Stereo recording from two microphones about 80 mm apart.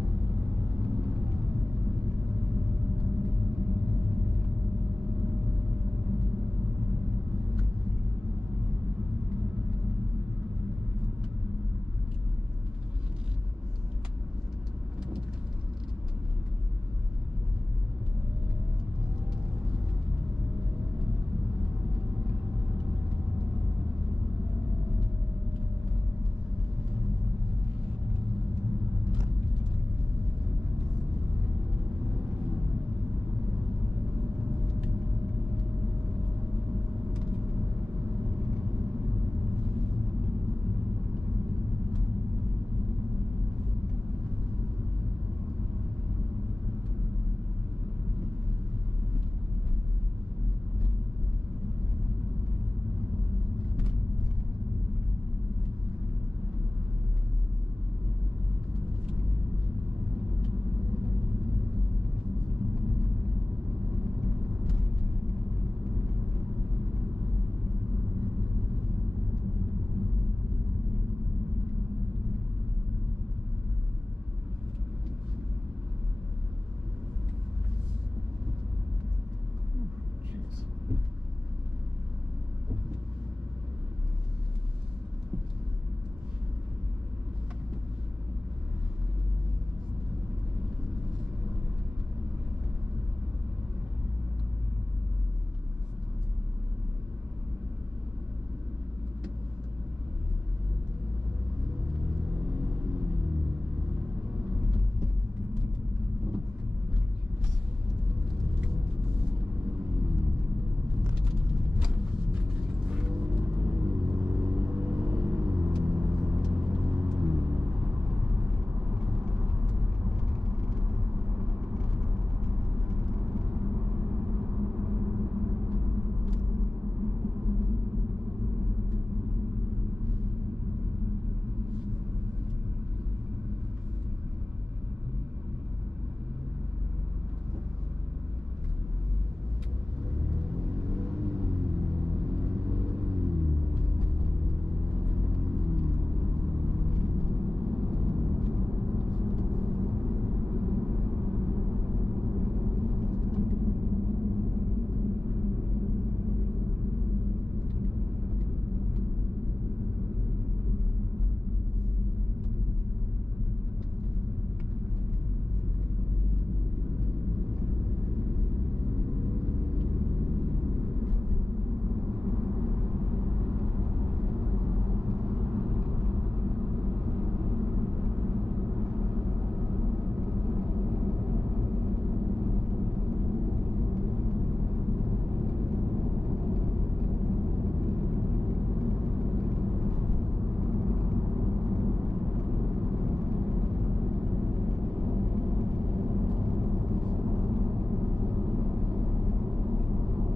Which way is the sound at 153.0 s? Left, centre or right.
Centre.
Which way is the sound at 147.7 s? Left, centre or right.
Centre.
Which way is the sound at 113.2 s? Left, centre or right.
Centre.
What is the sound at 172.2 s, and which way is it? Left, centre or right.
Vehicle, centre.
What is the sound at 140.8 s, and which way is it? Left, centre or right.
Vehicle, centre.